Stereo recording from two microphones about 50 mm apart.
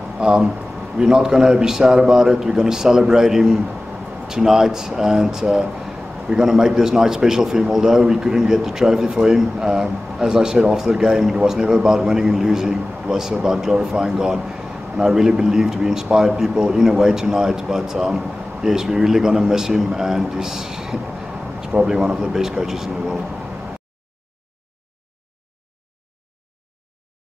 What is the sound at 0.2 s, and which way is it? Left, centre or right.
Speech, centre.